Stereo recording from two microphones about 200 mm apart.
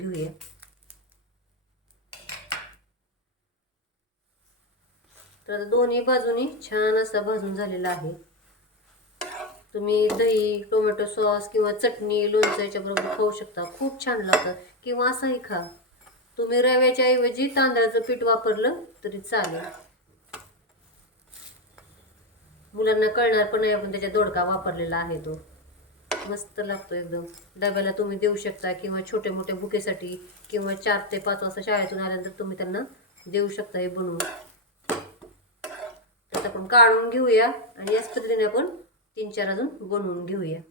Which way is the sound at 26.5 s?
55° left (ahead or behind).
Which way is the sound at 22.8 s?
55° left (ahead or behind).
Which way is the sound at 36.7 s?
55° left (ahead or behind).